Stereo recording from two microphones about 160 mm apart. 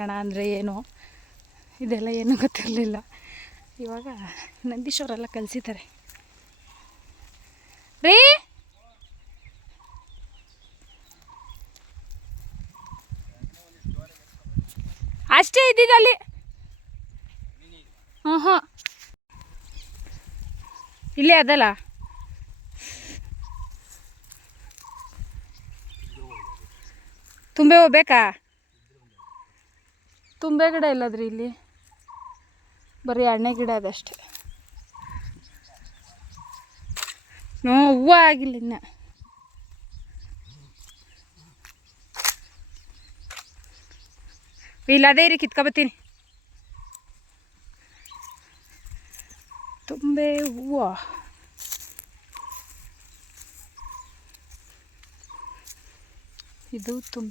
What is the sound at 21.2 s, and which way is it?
Speech, 15° right (ahead or behind).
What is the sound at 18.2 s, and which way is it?
Speech, 30° right (ahead or behind).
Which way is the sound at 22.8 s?
15° right (ahead or behind).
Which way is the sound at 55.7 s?
15° right (ahead or behind).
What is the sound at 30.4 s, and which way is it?
A woman's voice, 30° right (ahead or behind).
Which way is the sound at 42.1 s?
15° right (ahead or behind).